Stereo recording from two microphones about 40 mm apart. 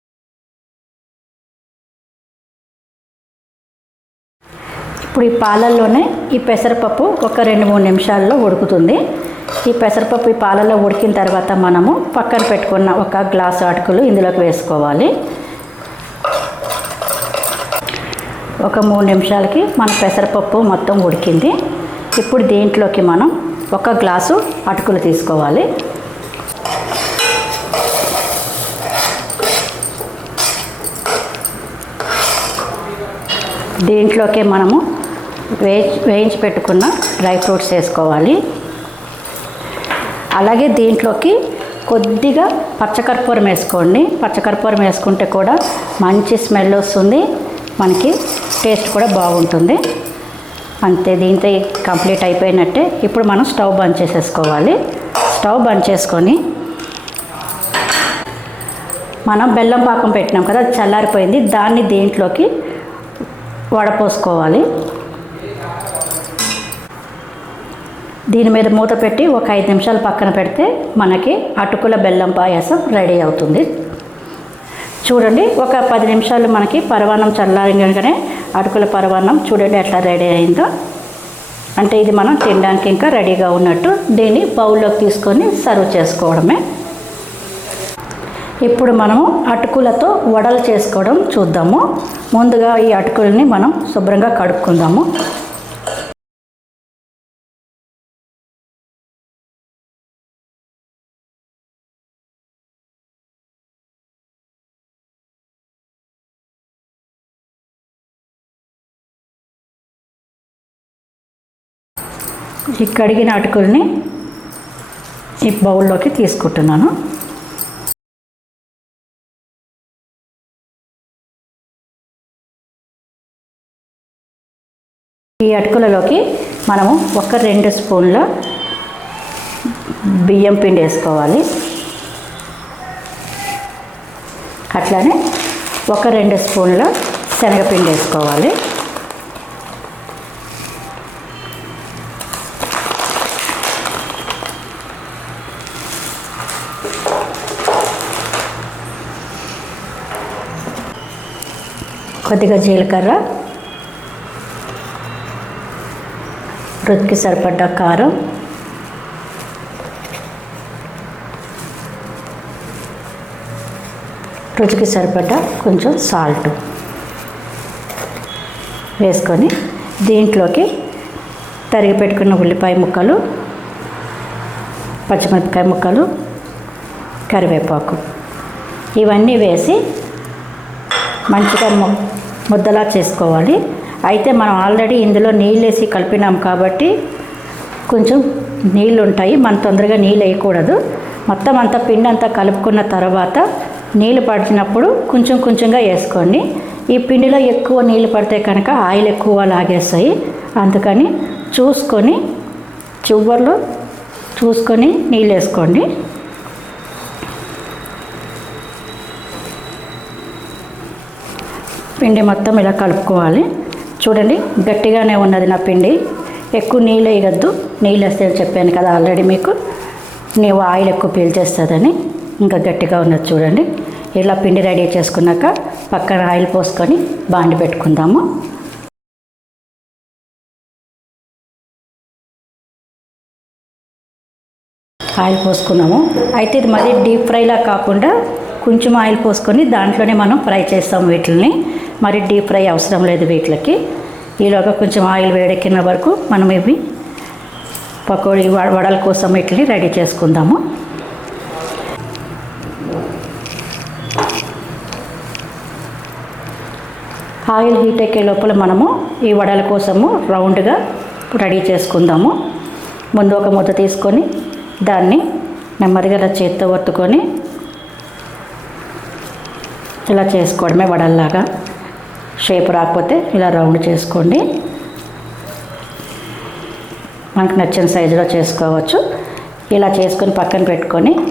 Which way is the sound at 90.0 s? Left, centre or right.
Centre.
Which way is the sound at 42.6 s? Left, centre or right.
Centre.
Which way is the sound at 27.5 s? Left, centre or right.
Left.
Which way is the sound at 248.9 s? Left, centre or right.
Centre.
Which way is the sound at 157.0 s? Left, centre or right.
Left.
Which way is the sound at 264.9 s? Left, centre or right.
Centre.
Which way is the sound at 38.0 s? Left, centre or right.
Centre.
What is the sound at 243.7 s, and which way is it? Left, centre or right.
A woman's voice, left.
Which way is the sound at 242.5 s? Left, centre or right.
Centre.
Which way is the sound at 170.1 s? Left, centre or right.
Left.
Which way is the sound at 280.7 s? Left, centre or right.
Left.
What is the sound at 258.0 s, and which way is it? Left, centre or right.
Speech, left.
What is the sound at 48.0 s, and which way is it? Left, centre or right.
A woman's voice, left.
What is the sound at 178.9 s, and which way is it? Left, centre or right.
A woman's voice, left.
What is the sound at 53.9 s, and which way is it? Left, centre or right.
A woman's voice, left.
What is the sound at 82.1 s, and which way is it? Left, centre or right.
A woman's voice, centre.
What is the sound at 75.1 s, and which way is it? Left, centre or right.
A woman's voice, left.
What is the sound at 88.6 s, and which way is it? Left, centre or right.
Speech, left.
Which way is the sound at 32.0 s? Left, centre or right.
Left.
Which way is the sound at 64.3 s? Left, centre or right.
Left.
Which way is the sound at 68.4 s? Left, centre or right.
Left.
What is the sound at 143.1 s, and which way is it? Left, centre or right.
Applause, left.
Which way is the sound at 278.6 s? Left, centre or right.
Left.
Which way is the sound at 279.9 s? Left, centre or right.
Left.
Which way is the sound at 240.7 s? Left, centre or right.
Left.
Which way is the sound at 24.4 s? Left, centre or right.
Left.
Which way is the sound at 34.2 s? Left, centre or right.
Left.